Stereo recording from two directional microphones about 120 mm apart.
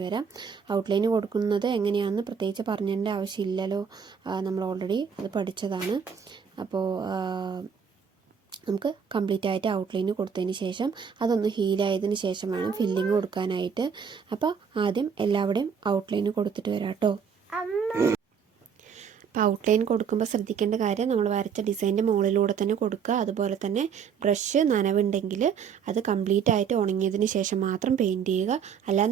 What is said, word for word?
വരാം. ഔട്ട്ലൈൻ കൊടുക്കുന്നത് എങ്ങനെയാണെന്ന് പ്രത്യേകിച്ച് പറഞ്ഞതിൻ്റെ ആവശ്യമില്ലല്ലോ, നമ്മൾ ഓൾറെഡി അത് പഠിച്ചതാണ്. അപ്പോൾ നമുക്ക് കംപ്ലീറ്റ് ആയിട്ട് ഔട്ട്ലൈൻ കൊടുത്തതിന് ശേഷം അതൊന്ന് ഹീലായതിന് ശേഷം വേണം ഫില്ലിങ് കൊടുക്കാനായിട്ട്. അപ്പോൾ ആദ്യം എല്ലാവിടെയും ഔട്ട്ലൈൻ കൊടുത്തിട്ട് വരാം കേട്ടോ. അപ്പോൾ ഔട്ട്ലൈൻ കൊടുക്കുമ്പോൾ ശ്രദ്ധിക്കേണ്ട കാര്യം നമ്മൾ വരച്ച ഡിസൈൻ്റെ മുകളിലൂടെ തന്നെ കൊടുക്കുക. അതുപോലെ തന്നെ ബ്രഷ് നനവുണ്ടെങ്കിൽ അത് കംപ്ലീറ്റ് ആയിട്ട് ഉണങ്ങിയതിന് ശേഷം മാത്രം പെയിൻറ്റ് ചെയ്യുക. അല്ലാതെ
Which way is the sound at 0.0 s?
40° right (ahead or behind).